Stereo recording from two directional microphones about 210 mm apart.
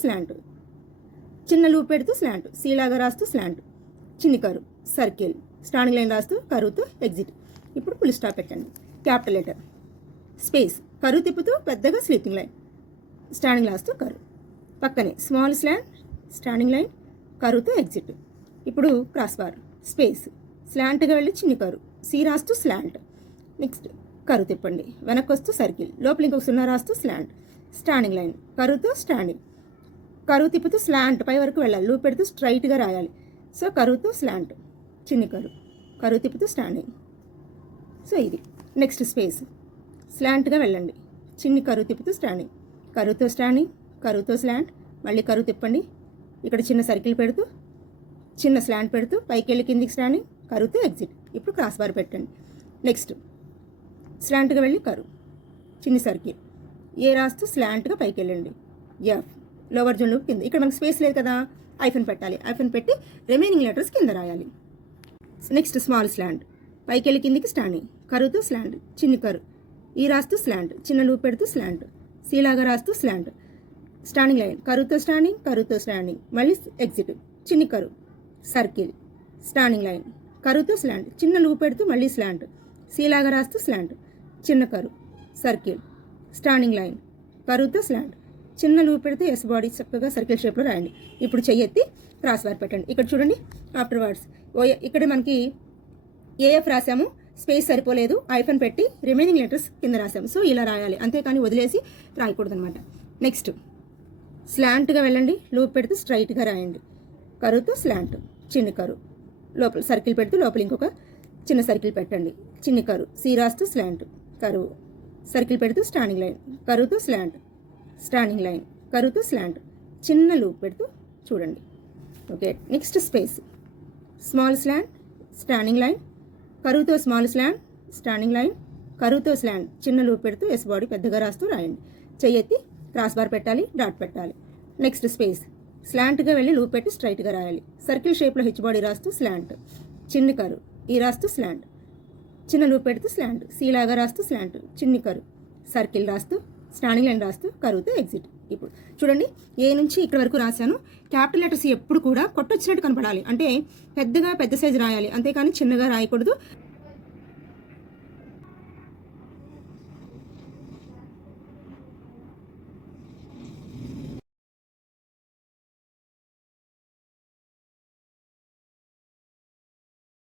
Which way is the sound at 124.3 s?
45° right (ahead or behind).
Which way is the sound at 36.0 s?
55° right (ahead or behind).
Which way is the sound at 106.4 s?
45° right (ahead or behind).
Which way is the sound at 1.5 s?
55° right (ahead or behind).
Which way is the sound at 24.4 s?
55° right (ahead or behind).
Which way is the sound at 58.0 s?
60° right (ahead or behind).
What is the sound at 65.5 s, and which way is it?
A woman's voice, 50° right (ahead or behind).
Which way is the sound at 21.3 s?
55° right (ahead or behind).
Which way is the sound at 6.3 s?
55° right (ahead or behind).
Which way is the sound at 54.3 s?
55° right (ahead or behind).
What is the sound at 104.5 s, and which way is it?
A woman's voice, 50° right (ahead or behind).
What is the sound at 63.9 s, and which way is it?
A woman's voice, 70° right (ahead or behind).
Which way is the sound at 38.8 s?
55° right (ahead or behind).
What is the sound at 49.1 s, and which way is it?
A woman's voice, 55° right (ahead or behind).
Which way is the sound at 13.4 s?
50° right (ahead or behind).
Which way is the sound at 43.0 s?
55° right (ahead or behind).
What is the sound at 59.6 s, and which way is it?
A woman's voice, 65° right (ahead or behind).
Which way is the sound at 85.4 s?
45° right (ahead or behind).